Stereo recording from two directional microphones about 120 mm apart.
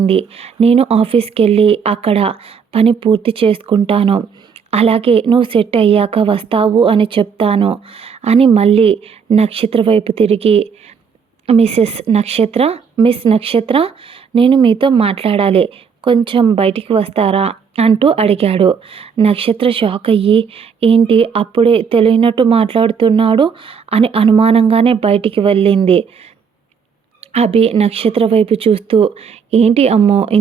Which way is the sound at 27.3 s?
60° right (ahead or behind).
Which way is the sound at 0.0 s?
55° right (ahead or behind).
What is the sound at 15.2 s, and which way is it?
Speech, 50° right (ahead or behind).